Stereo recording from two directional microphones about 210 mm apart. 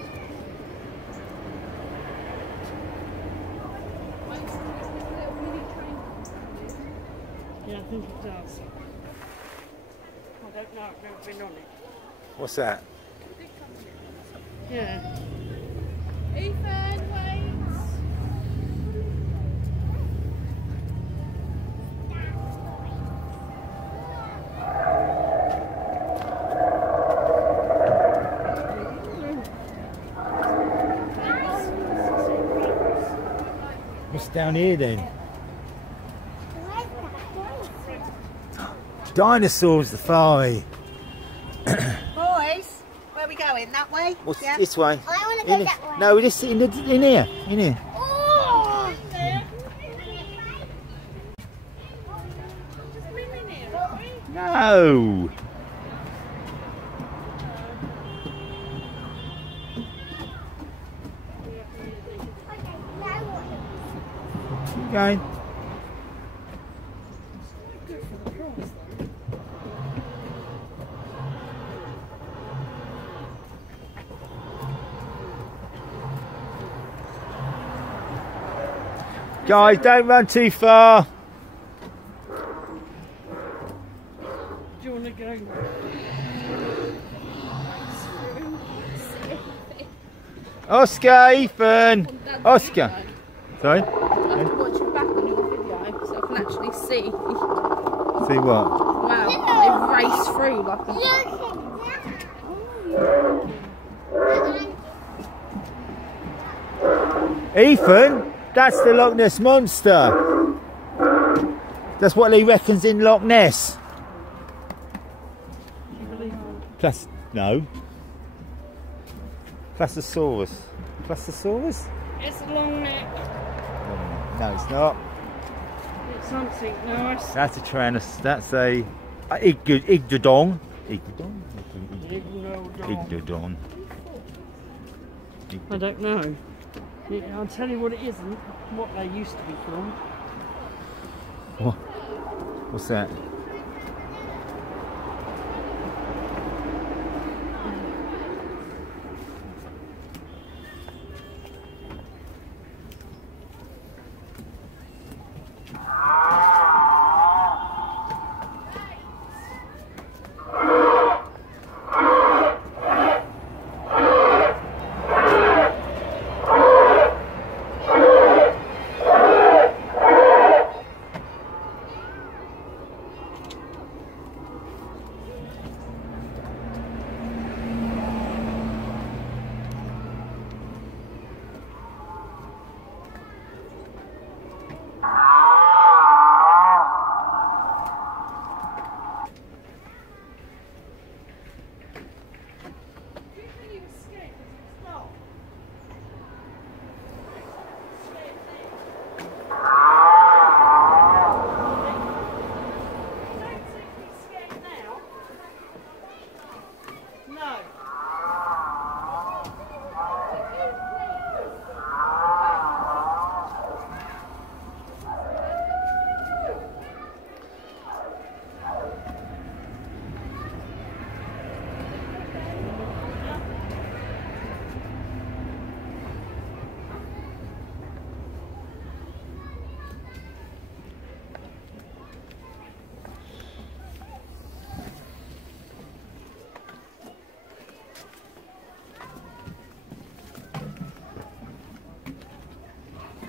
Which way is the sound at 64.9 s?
10° left (ahead or behind).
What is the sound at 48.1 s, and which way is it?
Baby cry, 30° right (ahead or behind).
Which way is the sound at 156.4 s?
35° left (ahead or behind).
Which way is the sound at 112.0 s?
20° left (ahead or behind).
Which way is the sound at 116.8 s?
30° left (ahead or behind).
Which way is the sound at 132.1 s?
20° right (ahead or behind).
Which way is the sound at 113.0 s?
5° left (ahead or behind).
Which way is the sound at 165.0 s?
5° left (ahead or behind).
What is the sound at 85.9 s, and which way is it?
Music, 45° left (ahead or behind).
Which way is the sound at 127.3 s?
10° left (ahead or behind).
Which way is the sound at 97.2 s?
15° left (ahead or behind).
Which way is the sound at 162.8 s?
35° right (ahead or behind).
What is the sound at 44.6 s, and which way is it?
A child's voice, 20° left (ahead or behind).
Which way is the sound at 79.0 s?
5° left (ahead or behind).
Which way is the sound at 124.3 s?
15° left (ahead or behind).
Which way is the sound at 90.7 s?
5° left (ahead or behind).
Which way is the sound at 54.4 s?
5° right (ahead or behind).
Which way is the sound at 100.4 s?
35° left (ahead or behind).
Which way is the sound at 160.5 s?
15° left (ahead or behind).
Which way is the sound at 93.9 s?
35° left (ahead or behind).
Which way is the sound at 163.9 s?
20° right (ahead or behind).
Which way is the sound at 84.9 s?
50° left (ahead or behind).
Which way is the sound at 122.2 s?
45° left (ahead or behind).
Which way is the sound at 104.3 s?
20° right (ahead or behind).